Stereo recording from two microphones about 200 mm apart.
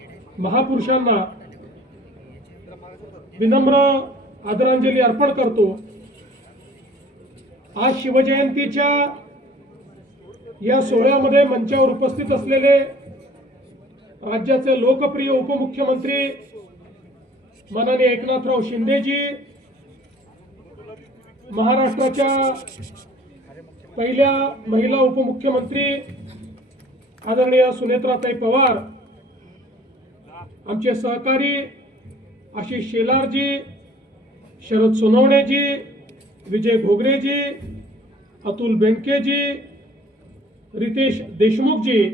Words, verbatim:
महापुरुषांना विनम्र आदरांजली अर्पण करतो। आज शिवजयंतीच्या या सोहळ्यामध्ये मंचावर उपस्थित असलेले राज्याचे लोकप्रिय उपमुख्यमंत्री माननीय एकनाथराव शिंदेजी, महाराष्ट्राच्या पहिल्या महिला उपमुख्यमंत्री आदरणीय सुनेत्राताई पवार, आमचे सहकारी आशिष शेलारजी, शरद सोनवणेजी, विजय घोगरेजी, अतुल बेनकेजी, रितेश देशमुखजी,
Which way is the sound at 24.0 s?
35° right (ahead or behind).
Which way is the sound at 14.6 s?
40° right (ahead or behind).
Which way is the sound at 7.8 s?
40° right (ahead or behind).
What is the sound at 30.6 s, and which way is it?
Speech, 35° right (ahead or behind).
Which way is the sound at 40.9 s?
35° right (ahead or behind).